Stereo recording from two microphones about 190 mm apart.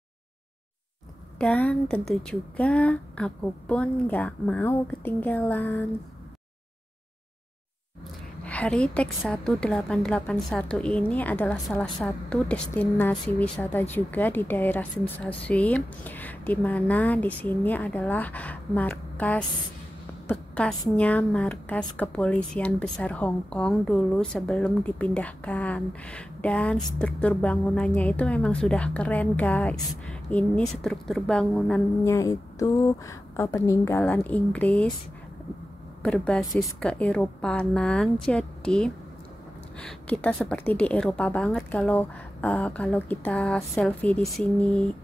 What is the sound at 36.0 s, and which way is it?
A woman's voice, 5° left (ahead or behind).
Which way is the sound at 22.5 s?
5° left (ahead or behind).